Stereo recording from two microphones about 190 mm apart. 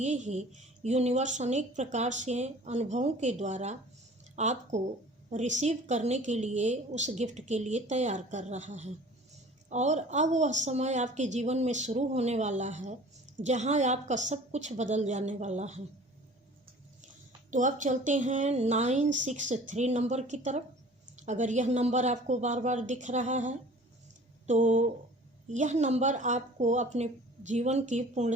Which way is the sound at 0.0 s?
40° right (ahead or behind).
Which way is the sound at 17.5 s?
40° right (ahead or behind).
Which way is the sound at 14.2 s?
40° right (ahead or behind).